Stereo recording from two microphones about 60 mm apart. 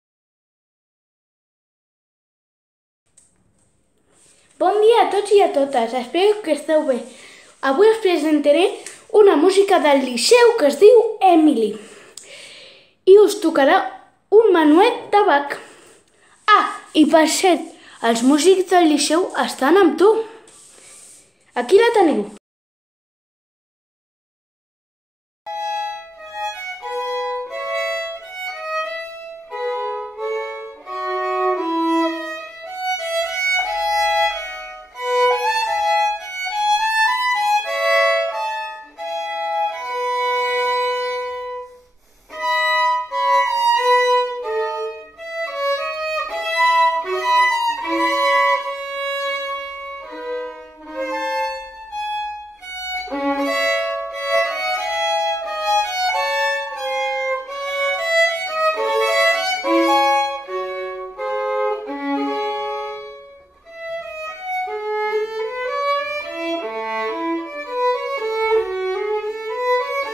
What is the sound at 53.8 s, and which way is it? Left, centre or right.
Music, centre.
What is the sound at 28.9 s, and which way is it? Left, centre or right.
Music, centre.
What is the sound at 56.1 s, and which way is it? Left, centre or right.
Violin, centre.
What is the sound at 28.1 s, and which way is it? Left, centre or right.
Violin, centre.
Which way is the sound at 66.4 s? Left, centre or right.
Centre.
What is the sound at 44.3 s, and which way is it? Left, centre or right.
Violin, centre.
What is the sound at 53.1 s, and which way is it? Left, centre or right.
Violin, centre.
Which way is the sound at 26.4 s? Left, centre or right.
Centre.